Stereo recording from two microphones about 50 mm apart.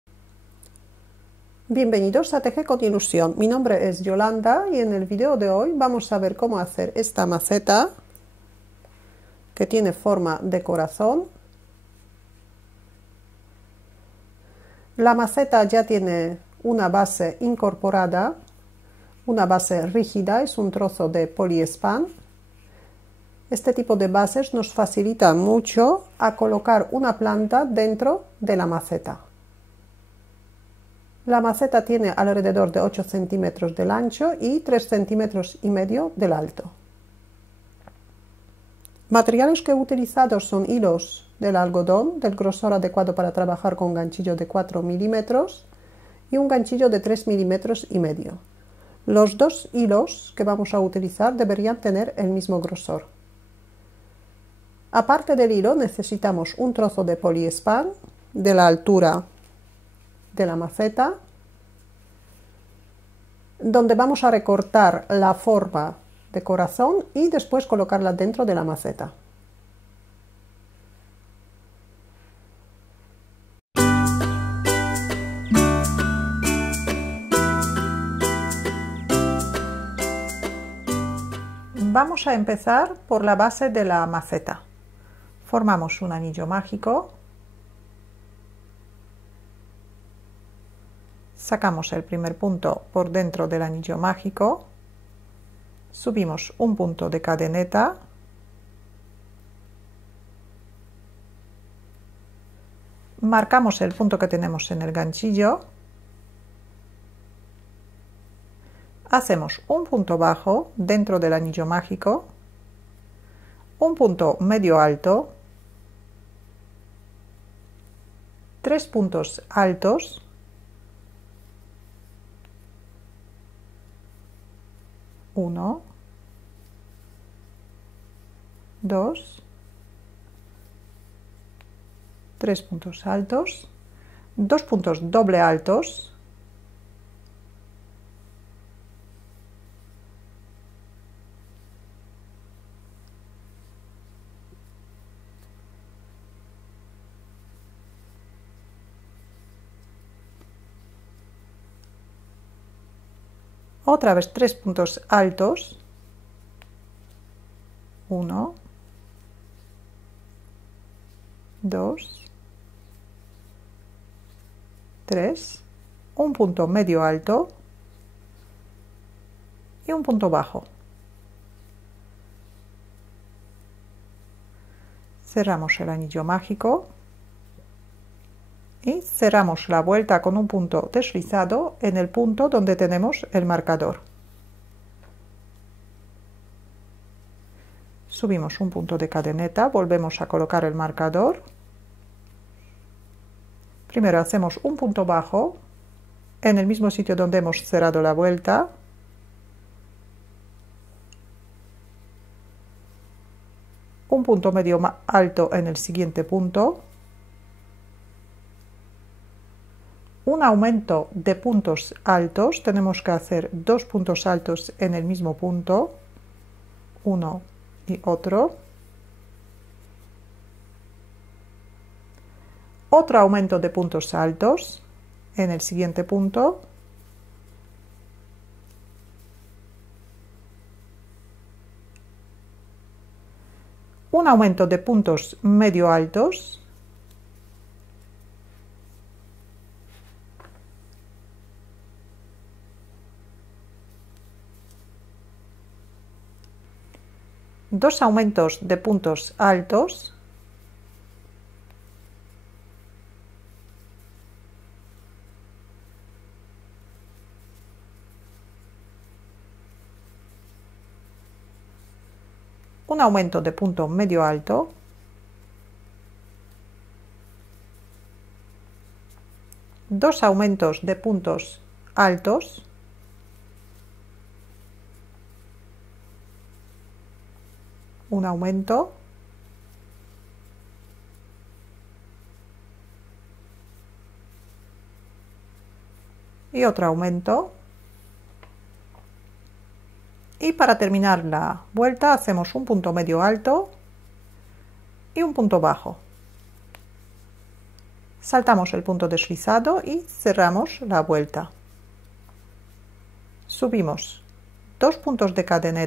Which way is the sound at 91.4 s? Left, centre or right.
Right.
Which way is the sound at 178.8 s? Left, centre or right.
Right.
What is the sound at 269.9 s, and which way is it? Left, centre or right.
Speech, right.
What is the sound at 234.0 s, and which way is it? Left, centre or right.
Speech, right.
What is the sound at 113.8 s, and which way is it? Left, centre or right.
Speech, right.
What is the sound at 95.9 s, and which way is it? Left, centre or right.
Speech, right.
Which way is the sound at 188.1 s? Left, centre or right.
Right.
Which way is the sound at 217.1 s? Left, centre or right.
Right.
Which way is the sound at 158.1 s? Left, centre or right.
Right.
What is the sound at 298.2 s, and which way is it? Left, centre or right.
Speech, right.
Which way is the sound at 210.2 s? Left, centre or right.
Right.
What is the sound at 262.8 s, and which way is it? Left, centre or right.
Speech, right.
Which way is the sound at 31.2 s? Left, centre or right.
Right.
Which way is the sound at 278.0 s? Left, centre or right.
Right.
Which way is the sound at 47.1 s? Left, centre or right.
Right.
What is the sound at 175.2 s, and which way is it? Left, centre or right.
A woman's voice, right.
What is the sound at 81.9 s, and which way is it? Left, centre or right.
Speech, right.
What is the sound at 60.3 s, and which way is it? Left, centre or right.
Speech, right.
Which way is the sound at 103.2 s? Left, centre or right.
Right.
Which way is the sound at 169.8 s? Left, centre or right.
Right.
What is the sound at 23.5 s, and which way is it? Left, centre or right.
Speech, right.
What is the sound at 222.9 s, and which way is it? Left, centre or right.
Speech, right.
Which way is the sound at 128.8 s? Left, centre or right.
Right.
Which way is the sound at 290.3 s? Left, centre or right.
Right.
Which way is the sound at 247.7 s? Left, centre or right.
Right.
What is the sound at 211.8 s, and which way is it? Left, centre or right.
Speech, right.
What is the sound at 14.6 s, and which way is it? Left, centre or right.
Speech, right.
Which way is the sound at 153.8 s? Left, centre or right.
Right.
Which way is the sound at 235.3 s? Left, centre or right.
Right.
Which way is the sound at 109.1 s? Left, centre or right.
Right.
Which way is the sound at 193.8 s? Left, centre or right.
Right.